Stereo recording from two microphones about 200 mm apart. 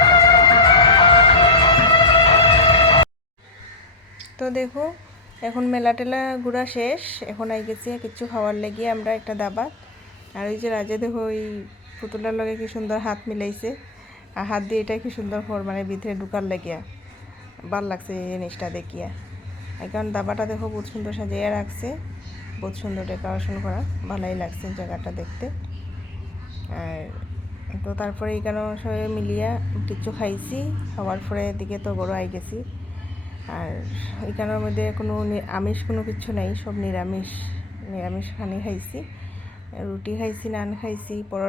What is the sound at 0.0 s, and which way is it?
Music, 20° left (ahead or behind).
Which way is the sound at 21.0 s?
5° left (ahead or behind).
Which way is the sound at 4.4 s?
5° left (ahead or behind).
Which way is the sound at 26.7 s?
Centre (ahead or behind).